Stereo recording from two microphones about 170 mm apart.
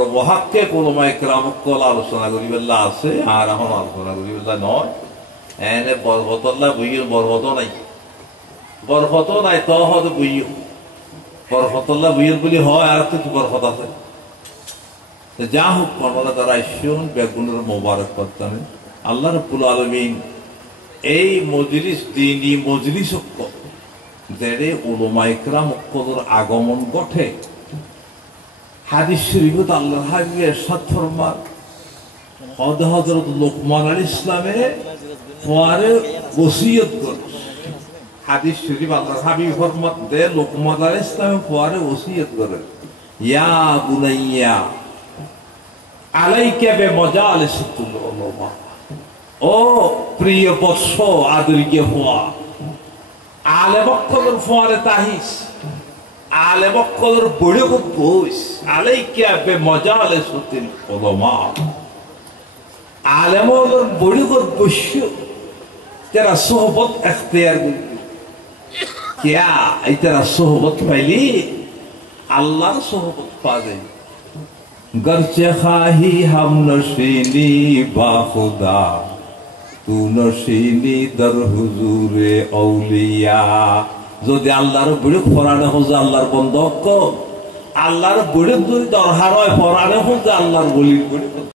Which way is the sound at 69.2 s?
45° left (ahead or behind).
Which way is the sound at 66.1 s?
50° left (ahead or behind).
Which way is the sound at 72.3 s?
50° left (ahead or behind).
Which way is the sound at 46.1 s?
50° left (ahead or behind).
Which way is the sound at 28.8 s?
50° left (ahead or behind).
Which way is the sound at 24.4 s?
50° left (ahead or behind).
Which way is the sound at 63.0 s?
50° left (ahead or behind).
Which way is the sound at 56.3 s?
45° left (ahead or behind).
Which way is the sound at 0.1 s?
50° left (ahead or behind).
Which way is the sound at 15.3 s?
50° left (ahead or behind).